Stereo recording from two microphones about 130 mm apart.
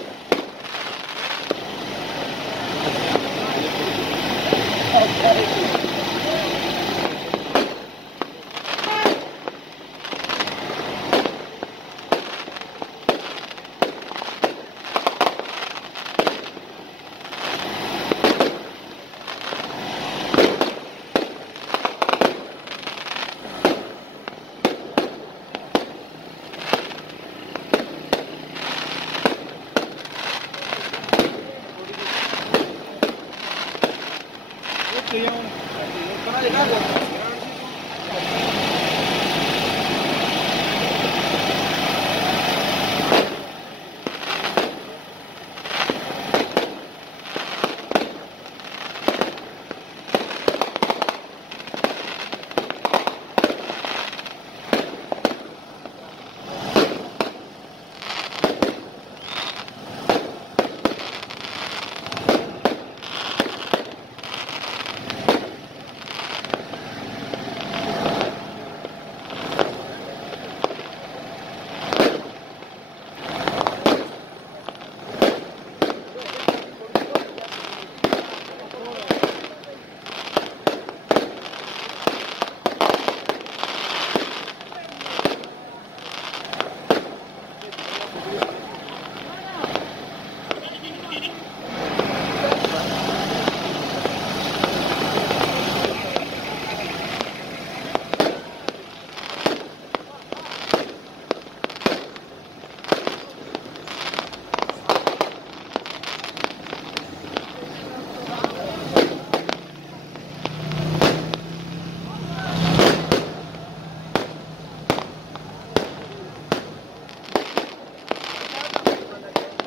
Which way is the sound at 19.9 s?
Centre (ahead or behind).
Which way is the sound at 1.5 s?
10° right (ahead or behind).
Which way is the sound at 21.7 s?
15° right (ahead or behind).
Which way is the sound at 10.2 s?
20° right (ahead or behind).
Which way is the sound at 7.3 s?
5° right (ahead or behind).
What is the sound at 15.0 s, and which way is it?
Fireworks, 15° right (ahead or behind).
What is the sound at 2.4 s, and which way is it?
Vehicle, centre (ahead or behind).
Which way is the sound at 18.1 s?
5° right (ahead or behind).